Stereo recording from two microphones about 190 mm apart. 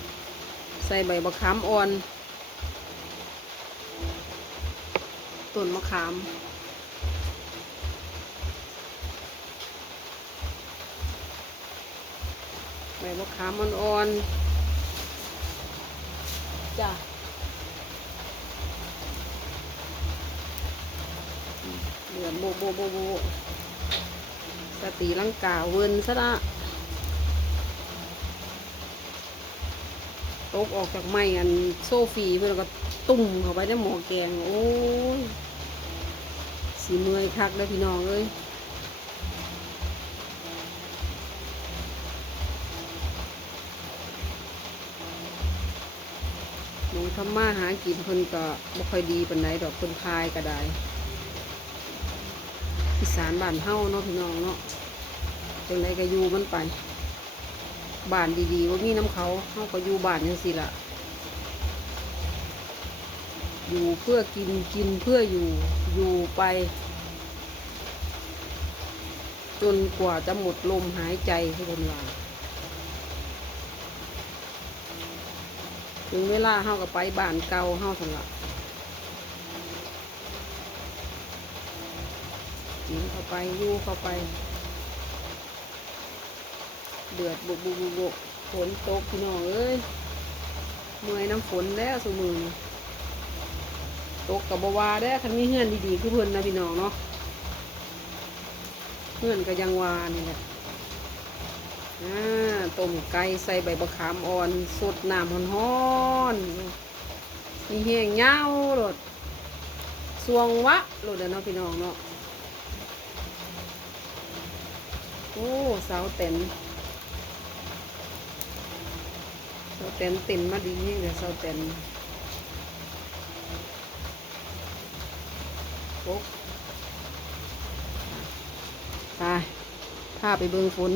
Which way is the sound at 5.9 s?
10° left (ahead or behind).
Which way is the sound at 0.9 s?
20° left (ahead or behind).